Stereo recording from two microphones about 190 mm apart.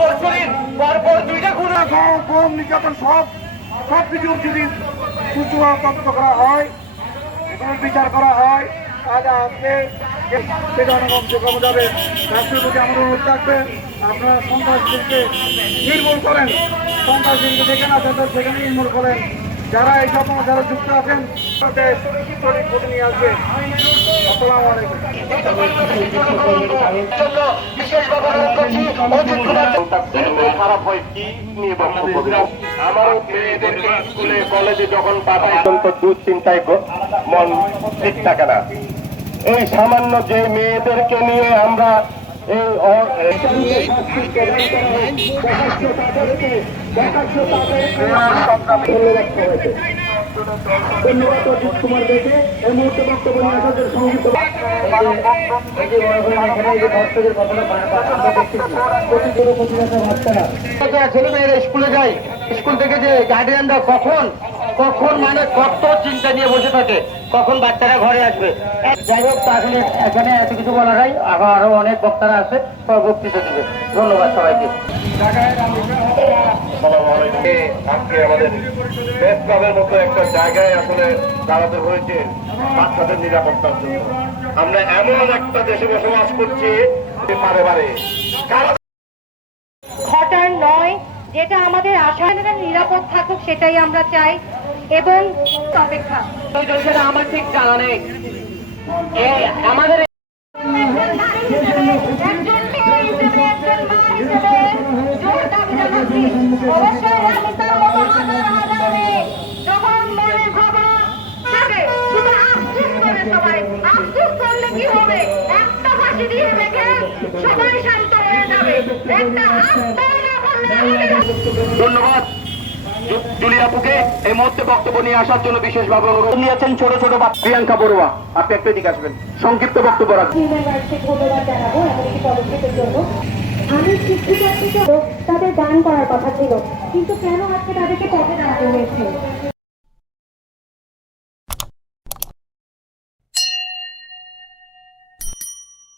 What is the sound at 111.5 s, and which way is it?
Music, 45° right (ahead or behind).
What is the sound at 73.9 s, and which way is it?
A man's voice, 30° right (ahead or behind).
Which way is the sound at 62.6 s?
20° right (ahead or behind).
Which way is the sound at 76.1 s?
40° right (ahead or behind).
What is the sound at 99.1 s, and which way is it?
Speech, 30° right (ahead or behind).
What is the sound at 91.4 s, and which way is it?
A man's voice, 40° right (ahead or behind).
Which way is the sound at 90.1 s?
35° right (ahead or behind).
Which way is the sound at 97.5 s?
25° right (ahead or behind).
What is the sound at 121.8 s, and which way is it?
Speech, 45° right (ahead or behind).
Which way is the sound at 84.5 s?
45° right (ahead or behind).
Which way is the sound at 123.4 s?
40° right (ahead or behind).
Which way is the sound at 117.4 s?
45° right (ahead or behind).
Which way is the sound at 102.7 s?
40° right (ahead or behind).